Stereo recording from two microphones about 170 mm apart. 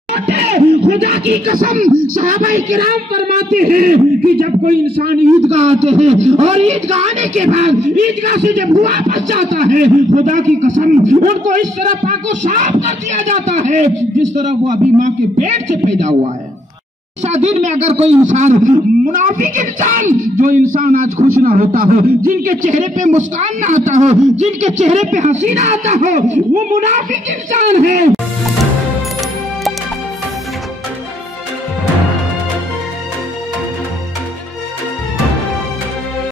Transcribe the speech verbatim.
खुदा की कसम सहाबाए किराम फरमाते हैं कि जब कोई इंसान ईदगाह आते हैं और ईदगाह आने के बाद ईदगाह से जब वापस जाता है, खुदा की कसम उनको इस तरह पाको साफ कर दिया जाता है जिस तरह वो अभी माँ के पेट से पैदा हुआ है। दिन में अगर कोई इंसान मुनाफिक इंसान, जो इंसान आज खुश ना होता हो, जिनके चेहरे पे मुस्कान ना आता हो, जिनके चेहरे पे हंसी ना आता हो, वो मुनाफिक इंसान है।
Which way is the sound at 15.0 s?
45° right (ahead or behind).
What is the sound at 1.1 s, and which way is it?
A man's voice, 65° right (ahead or behind).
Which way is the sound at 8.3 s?
55° right (ahead or behind).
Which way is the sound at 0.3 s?
75° right (ahead or behind).